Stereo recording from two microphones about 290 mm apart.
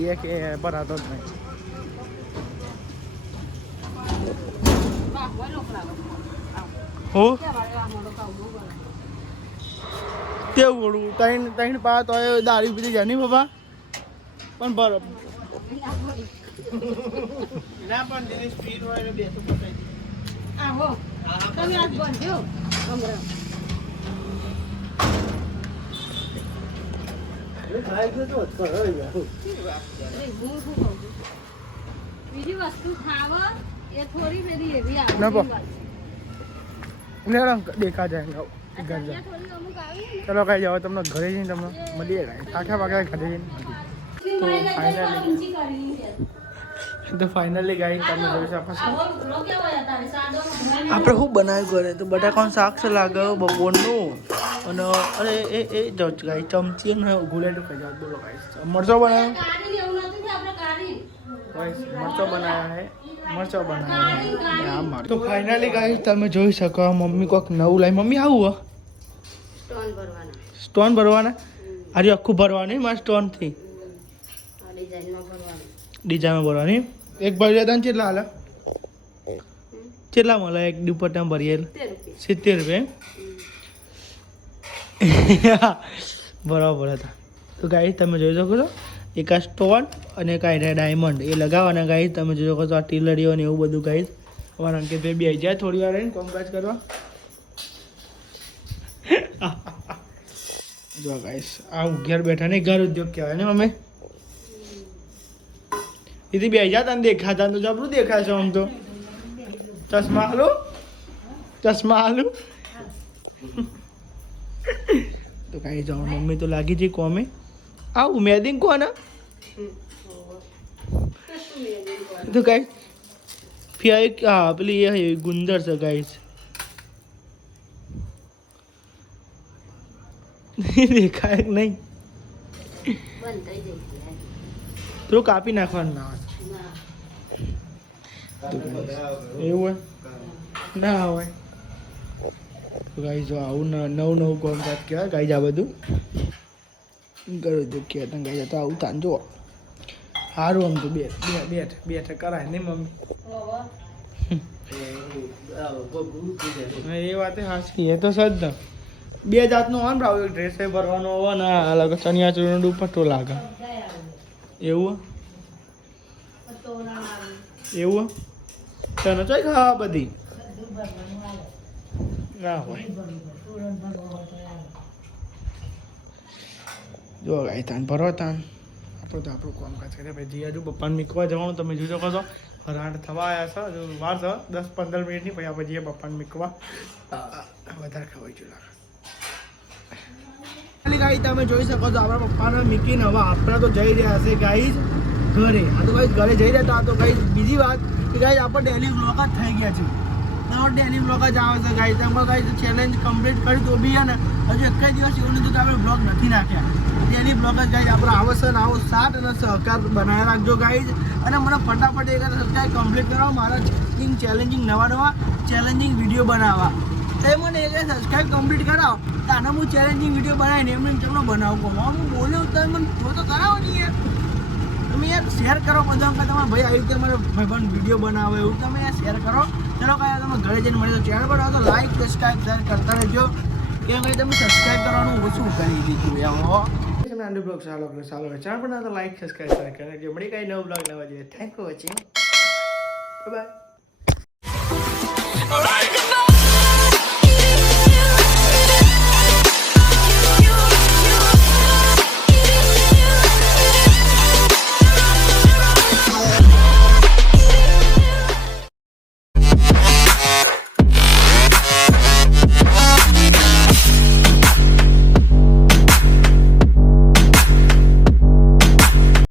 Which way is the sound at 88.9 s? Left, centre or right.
Centre.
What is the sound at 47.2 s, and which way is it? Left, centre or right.
Speech, right.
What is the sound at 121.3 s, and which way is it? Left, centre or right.
Speech, centre.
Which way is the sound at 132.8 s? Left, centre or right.
Centre.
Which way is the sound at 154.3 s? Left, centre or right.
Centre.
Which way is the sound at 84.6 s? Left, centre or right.
Centre.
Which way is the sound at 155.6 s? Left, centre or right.
Centre.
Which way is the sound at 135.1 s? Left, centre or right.
Centre.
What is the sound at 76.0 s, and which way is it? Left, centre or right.
A man's voice, centre.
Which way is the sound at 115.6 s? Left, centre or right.
Centre.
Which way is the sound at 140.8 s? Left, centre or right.
Centre.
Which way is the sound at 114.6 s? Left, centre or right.
Centre.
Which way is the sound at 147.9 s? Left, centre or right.
Centre.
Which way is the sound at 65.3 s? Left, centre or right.
Centre.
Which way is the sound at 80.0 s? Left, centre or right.
Centre.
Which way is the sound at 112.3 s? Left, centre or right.
Centre.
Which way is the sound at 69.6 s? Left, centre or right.
Centre.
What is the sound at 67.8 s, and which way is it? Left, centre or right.
A man's voice, centre.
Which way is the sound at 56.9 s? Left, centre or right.
Centre.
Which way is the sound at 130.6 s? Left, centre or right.
Centre.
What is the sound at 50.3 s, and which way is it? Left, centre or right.
Speech, centre.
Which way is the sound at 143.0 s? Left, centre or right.
Centre.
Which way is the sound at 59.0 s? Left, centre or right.
Centre.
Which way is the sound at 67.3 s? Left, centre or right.
Centre.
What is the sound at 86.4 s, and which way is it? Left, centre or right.
Speech, left.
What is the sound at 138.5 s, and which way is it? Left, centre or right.
Speech, centre.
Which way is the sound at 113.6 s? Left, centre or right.
Centre.